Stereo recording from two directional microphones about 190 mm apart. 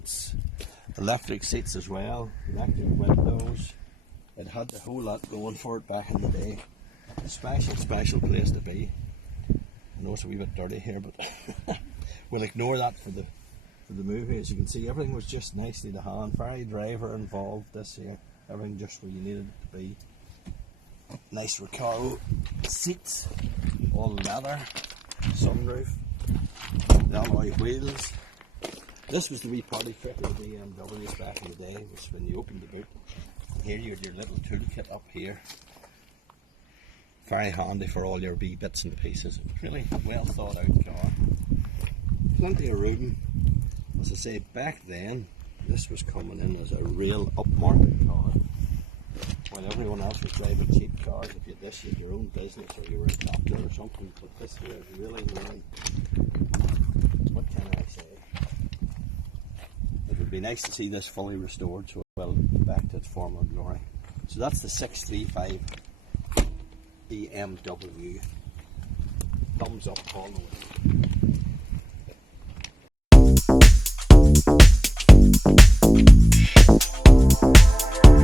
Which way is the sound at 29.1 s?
35° right (ahead or behind).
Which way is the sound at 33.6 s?
40° right (ahead or behind).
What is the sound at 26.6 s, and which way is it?
Horse, 5° left (ahead or behind).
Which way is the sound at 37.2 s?
65° right (ahead or behind).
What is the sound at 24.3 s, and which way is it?
Speech, 10° right (ahead or behind).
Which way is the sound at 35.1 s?
55° right (ahead or behind).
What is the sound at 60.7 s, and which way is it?
Speech, 25° left (ahead or behind).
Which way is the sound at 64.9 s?
30° right (ahead or behind).